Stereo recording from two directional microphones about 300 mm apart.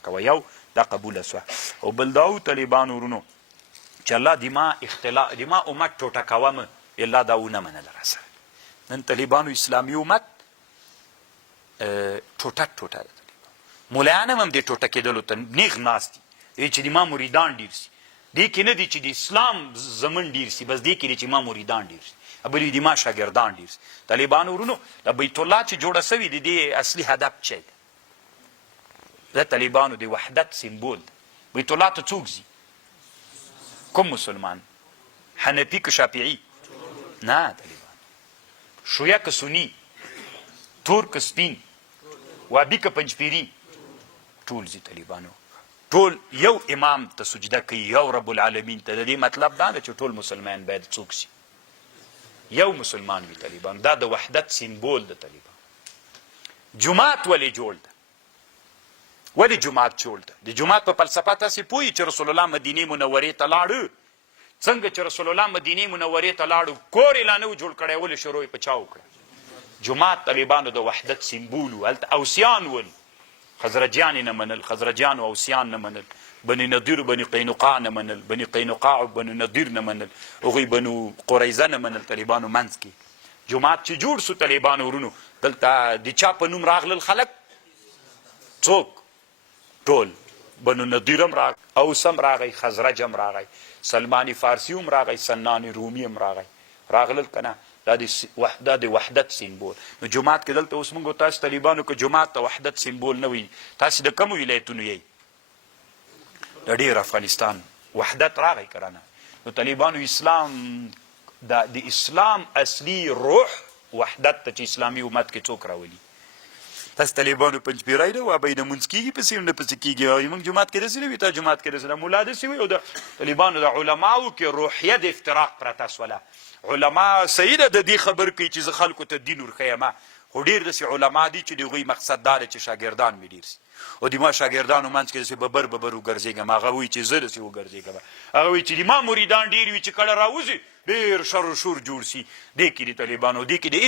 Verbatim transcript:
کوه یو دا قبوله سوه او بل دا و طالبانو ورونو چې الله دما اختلاف دما امت ټوټه کوم الله دا ونه منله را سره نن طالبانو اسلامي امت ټوټه ټوټه ده مولایان هم دې ټوټه کېدلو ته نیغ ناست دي چې د ما مریدان ډېر سي دې کې نه دي چې د اسلام زمن ډېر سي بس دې کې دي چې ما مریدان ډېر سي بلې د ما شاګردان ډېر سي طالبانو ورونو د بیت الله چې جوړه سوي د دې اصلي هدف څه دی د طالبانو د وحدت سمبول دی بیت الله ته څوک ځي کوم مسلمان حنفي که شافعي نه طالبان شیعه که سني تور که سپین وابي که پنجپیري ټول ځي طالبانو ټول یو امام ته سجده کوي یو رب العالمین ته د دې مطلب دا ده چې ټول مسلمان باید څوک سي یو مسلمان وي طالبان دا د وحدت سمبول د طالبان جماعت ولې جوړ ده ولې جماعت جوړ ده د جماعت په فلسفه تاسې پوهیږئ چې رسول الله مدینې منورې ته لاړه څنګه چې رسول الله مدینې منورې ته لاړو کور یې لا نه و جوړ کړی ولې شروع یې په چا وکړه جماعت طالبانو د وحدت سمبول و هلته اوسیان ول خزرجیان یې نه منل خزرجیان او اوسیان نه منل بني نضیر بني قینقاع نه منل بني قینقاع او بني نضیر نه منل هغوی بنو قریظه نه منل طالبانو منځ کې جماعت چې جوړ سو طالبانو ورونو دلته د چا په نوم راغلل خلک څوک ټول بنو نضیر هم راغی اوس هم راغی خزرج هم راغی سلمان فارسی هم راغی سنان رومي هم راغی راغلل که نه دا د وحدت سمبول نو جماعت کې دلته اوس موږ تاسو طالبانو که جماعت ته وحدت سمبول نه وي تاسې د کومو ولایتونو یئ د ډېر افغانستان وحدت راغی که رانه نو طالبانو اسلام دا د اسلام اصلي روح وحدت ته چې اسلامي امت کې څوک راولي تاسو طالبانو پنجپیری نه وابۍ نه مونځ کېږي پسې هم نه پسې کېږي موږ جومات کې داسې نه وي تا جومات کې داسې نه ملا داسې وي او د طالبانو د علماو کې روحیه د افتراق پرته سوله علما صحیح ده د دې خبر کوي چې زه خلکو ته دین ورښیمه خو ډېر داسې علما دي چې د هغوی مقصد دا دی چې شاګردان مې ډېر سي او د ما شاګردانو منځ کې داسې ببر ببر وګرځېږم هغه وایي چې زه داسې وګرځېږم هغه وایي چې د ما مریدان ډېر وي چې کله راوځي ډېر شر و شور جوړ سي دې کې د طالبانو دې کې د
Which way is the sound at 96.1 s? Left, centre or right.
Centre.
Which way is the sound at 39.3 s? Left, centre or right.
Centre.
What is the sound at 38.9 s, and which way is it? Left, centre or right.
A man's voice, centre.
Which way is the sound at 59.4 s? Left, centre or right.
Centre.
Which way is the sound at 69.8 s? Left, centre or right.
Centre.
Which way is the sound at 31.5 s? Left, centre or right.
Centre.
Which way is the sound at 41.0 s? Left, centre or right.
Centre.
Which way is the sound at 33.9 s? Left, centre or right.
Centre.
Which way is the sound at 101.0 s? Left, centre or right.
Centre.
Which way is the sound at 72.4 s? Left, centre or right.
Centre.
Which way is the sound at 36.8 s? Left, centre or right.
Centre.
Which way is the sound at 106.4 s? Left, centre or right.
Centre.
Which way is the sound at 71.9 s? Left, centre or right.
Centre.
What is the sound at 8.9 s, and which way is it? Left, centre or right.
A man's voice, centre.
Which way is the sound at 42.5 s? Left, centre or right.
Centre.